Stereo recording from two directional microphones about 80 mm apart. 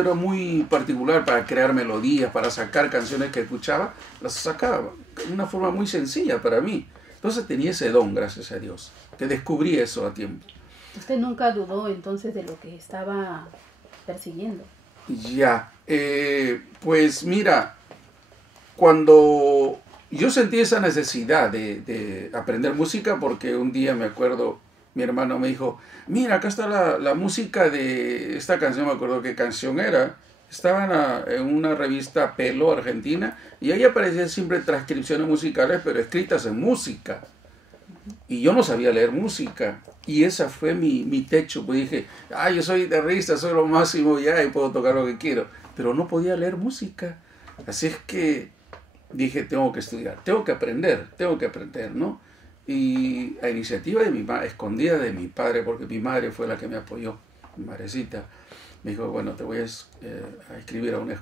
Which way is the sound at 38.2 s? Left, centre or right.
Centre.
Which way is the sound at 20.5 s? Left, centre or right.
Centre.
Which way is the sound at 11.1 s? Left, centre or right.
Right.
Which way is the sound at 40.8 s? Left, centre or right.
Centre.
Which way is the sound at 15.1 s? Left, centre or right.
Centre.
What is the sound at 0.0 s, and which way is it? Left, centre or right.
Speech, centre.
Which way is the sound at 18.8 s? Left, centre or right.
Centre.